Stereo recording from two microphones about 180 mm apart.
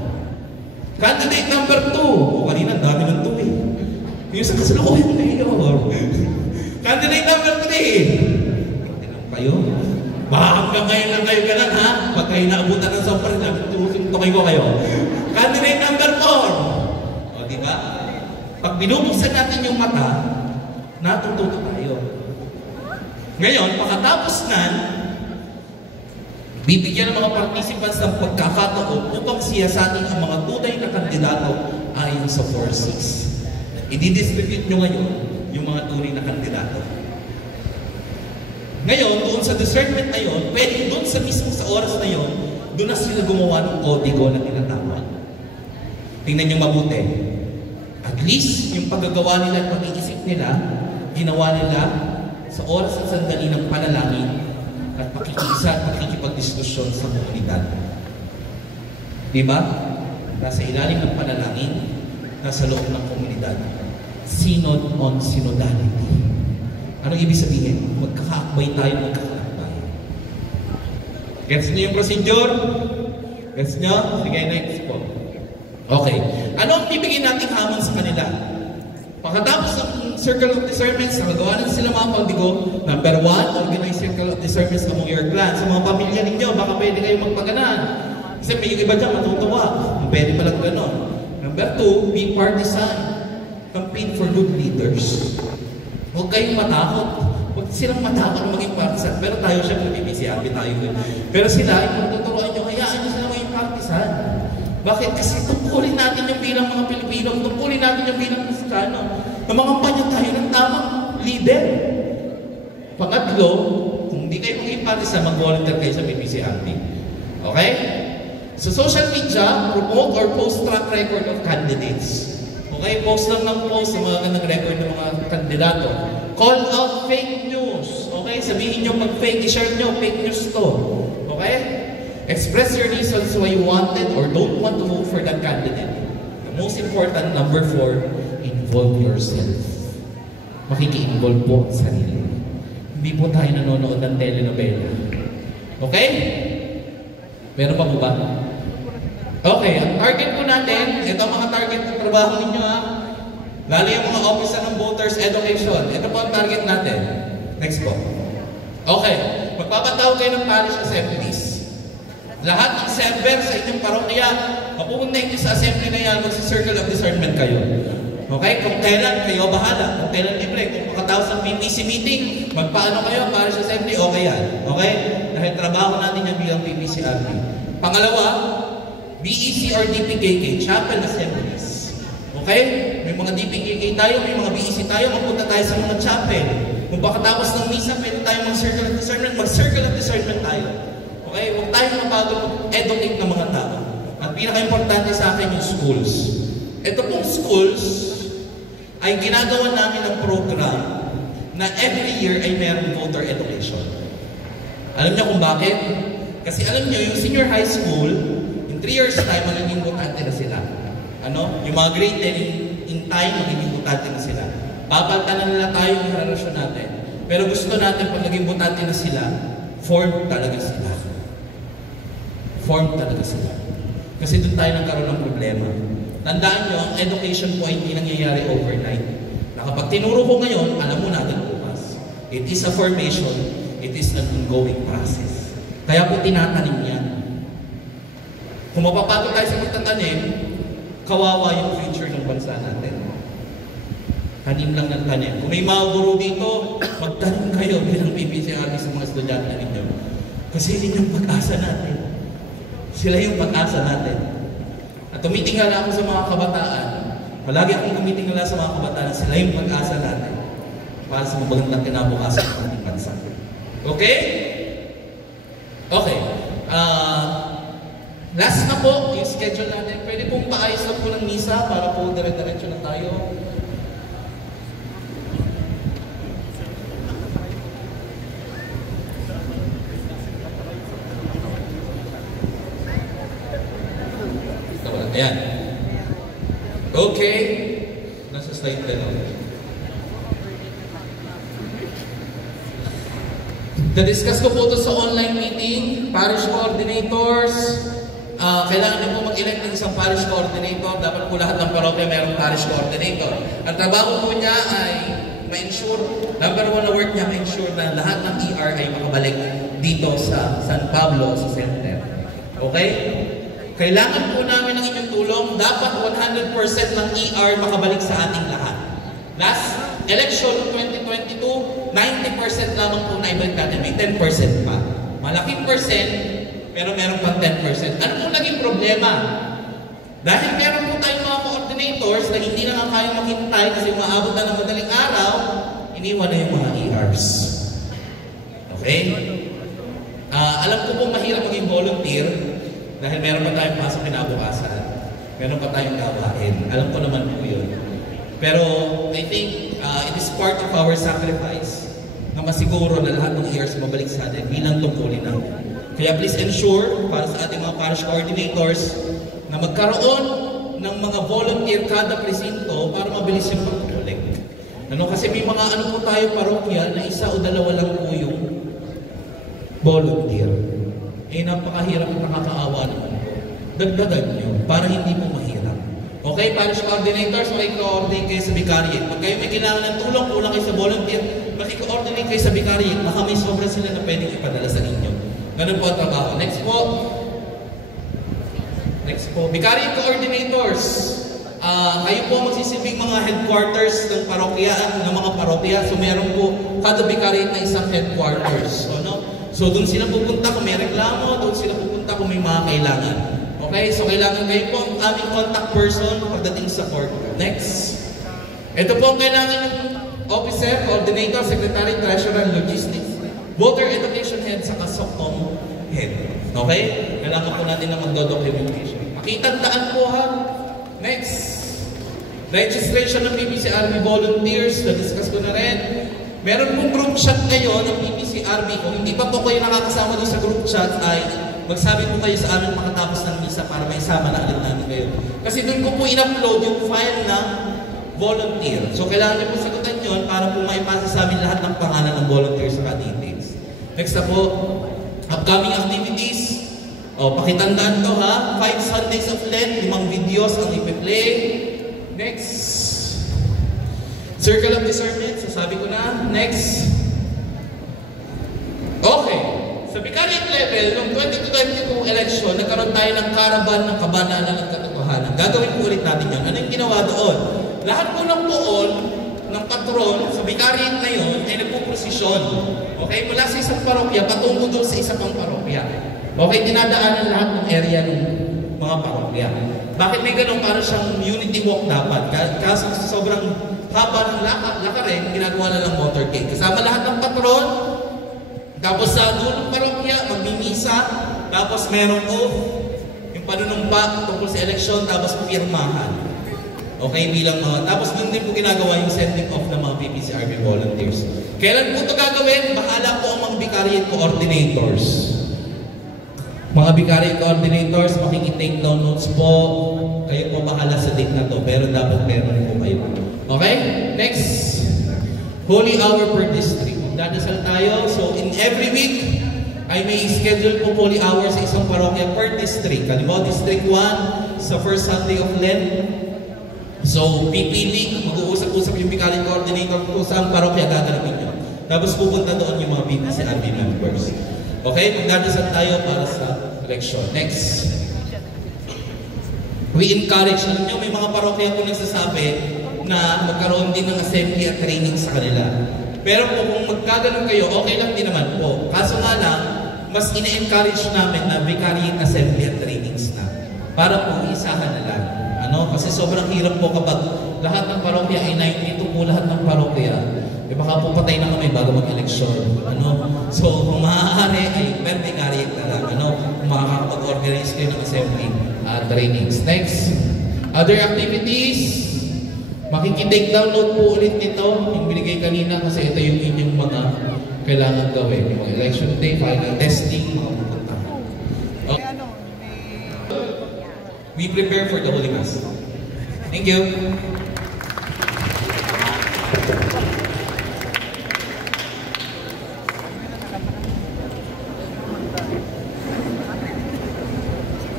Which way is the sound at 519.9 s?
40° left (ahead or behind).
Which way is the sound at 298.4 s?
30° left (ahead or behind).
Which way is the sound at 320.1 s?
35° left (ahead or behind).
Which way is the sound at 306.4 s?
55° left (ahead or behind).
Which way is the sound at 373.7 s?
35° left (ahead or behind).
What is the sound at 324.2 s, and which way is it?
Speech, 35° left (ahead or behind).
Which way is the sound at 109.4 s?
40° left (ahead or behind).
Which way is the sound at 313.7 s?
55° left (ahead or behind).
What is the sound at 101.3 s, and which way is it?
A woman's voice, 40° left (ahead or behind).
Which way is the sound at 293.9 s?
30° left (ahead or behind).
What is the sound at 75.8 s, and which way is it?
A man's voice, 40° left (ahead or behind).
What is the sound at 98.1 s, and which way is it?
A woman's voice, 35° left (ahead or behind).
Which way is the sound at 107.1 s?
35° left (ahead or behind).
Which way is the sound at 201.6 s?
35° left (ahead or behind).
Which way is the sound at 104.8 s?
35° left (ahead or behind).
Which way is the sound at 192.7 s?
40° left (ahead or behind).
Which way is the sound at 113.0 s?
35° left (ahead or behind).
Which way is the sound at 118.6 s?
35° left (ahead or behind).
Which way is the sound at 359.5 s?
35° left (ahead or behind).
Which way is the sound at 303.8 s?
55° left (ahead or behind).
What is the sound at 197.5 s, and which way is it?
A man's voice, 40° left (ahead or behind).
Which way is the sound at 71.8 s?
35° left (ahead or behind).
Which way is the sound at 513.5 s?
40° left (ahead or behind).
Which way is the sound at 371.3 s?
35° left (ahead or behind).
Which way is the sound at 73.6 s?
40° left (ahead or behind).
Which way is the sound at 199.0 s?
35° left (ahead or behind).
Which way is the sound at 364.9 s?
35° left (ahead or behind).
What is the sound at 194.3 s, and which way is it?
A man's voice, 35° left (ahead or behind).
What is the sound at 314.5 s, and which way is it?
Speech, 35° left (ahead or behind).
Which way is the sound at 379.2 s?
35° left (ahead or behind).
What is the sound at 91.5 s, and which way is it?
A man's voice, 40° left (ahead or behind).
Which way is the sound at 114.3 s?
35° left (ahead or behind).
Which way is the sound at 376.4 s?
35° left (ahead or behind).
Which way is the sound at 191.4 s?
35° left (ahead or behind).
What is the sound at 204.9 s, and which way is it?
A man's voice, 40° left (ahead or behind).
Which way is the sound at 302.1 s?
55° left (ahead or behind).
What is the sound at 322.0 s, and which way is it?
Speech, 35° left (ahead or behind).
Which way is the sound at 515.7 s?
40° left (ahead or behind).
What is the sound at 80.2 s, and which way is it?
A man's voice, 35° left (ahead or behind).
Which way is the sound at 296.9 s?
25° left (ahead or behind).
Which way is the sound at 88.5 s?
40° left (ahead or behind).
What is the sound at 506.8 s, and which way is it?
A man's voice, 40° left (ahead or behind).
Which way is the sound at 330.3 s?
35° left (ahead or behind).